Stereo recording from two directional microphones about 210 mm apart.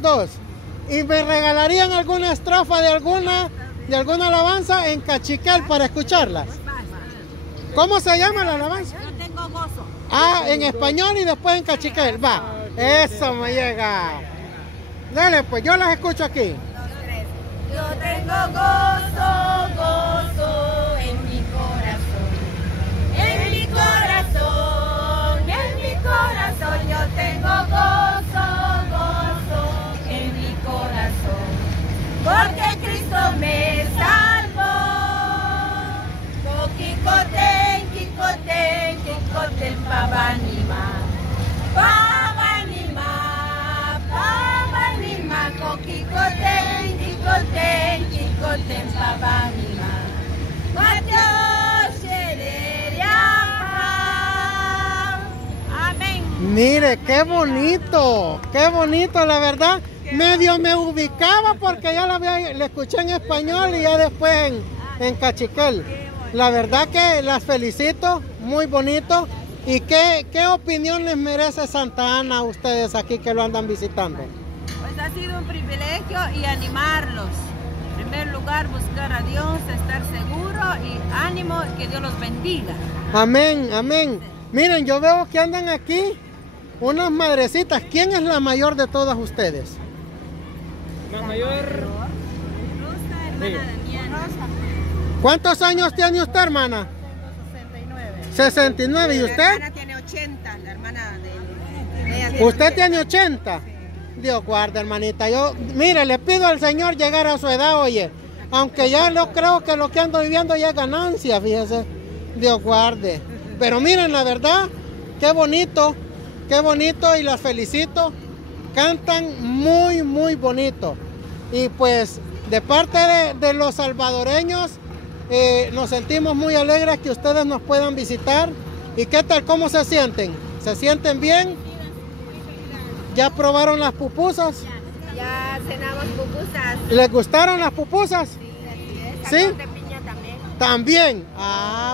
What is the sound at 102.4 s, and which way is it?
Speech, 20° left (ahead or behind).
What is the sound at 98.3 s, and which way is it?
Speech, 20° left (ahead or behind).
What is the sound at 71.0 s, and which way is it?
Speech, 25° left (ahead or behind).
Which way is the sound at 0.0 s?
20° left (ahead or behind).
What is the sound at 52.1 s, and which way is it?
Vehicle, 20° left (ahead or behind).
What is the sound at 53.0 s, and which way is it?
Female singing, 10° left (ahead or behind).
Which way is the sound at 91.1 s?
65° right (ahead or behind).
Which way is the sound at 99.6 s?
45° left (ahead or behind).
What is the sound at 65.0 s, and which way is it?
A man's voice, 10° left (ahead or behind).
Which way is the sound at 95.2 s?
25° left (ahead or behind).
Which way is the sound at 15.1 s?
20° left (ahead or behind).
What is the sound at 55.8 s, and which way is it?
Vehicle, centre (ahead or behind).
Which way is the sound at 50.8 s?
30° left (ahead or behind).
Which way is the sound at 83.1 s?
20° left (ahead or behind).